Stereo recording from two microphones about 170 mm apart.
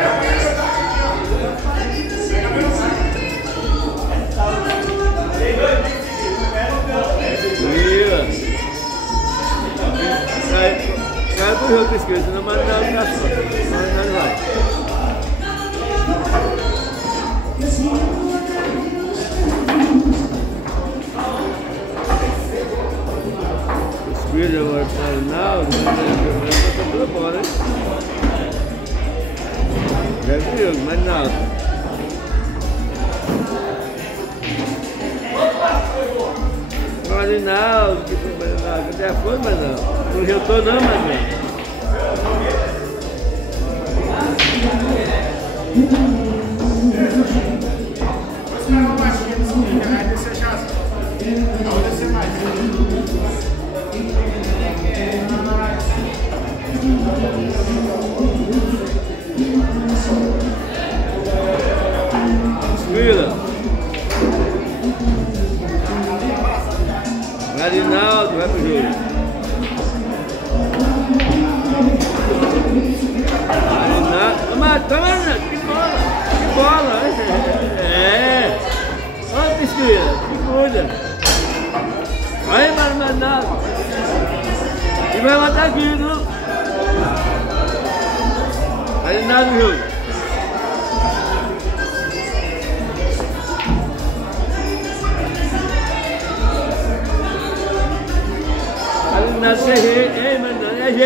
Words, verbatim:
Saya pun habis ke sana mana nak mana nak. Espírito mortal não, pode. Deve ir, mas não. Pode não, que até foi, mas não. Não juntou não, mas não. Vira. Marinaldo vai pro jogo. Marinaldo, matando, que bola, que bola, é, olha que esquerda, que coisa. Vai, Marinaldo, e vai matar aqui, não? Marinaldo jogo. Nascer, ei, mano, é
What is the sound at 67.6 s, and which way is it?
Music, 15° left (ahead or behind).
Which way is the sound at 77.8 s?
15° left (ahead or behind).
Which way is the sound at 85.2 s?
10° left (ahead or behind).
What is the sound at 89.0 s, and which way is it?
A man's voice, 15° left (ahead or behind).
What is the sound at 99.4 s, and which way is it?
Speech, 15° left (ahead or behind).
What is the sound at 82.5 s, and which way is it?
Music, 15° left (ahead or behind).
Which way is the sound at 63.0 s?
15° left (ahead or behind).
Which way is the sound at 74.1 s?
15° left (ahead or behind).